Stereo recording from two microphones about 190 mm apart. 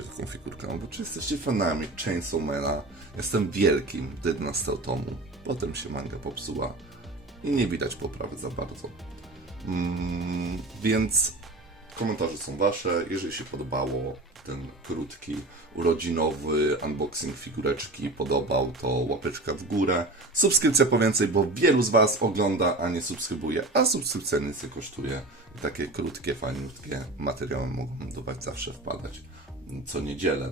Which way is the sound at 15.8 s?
50° right (ahead or behind).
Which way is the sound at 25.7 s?
55° right (ahead or behind).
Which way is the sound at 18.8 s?
55° right (ahead or behind).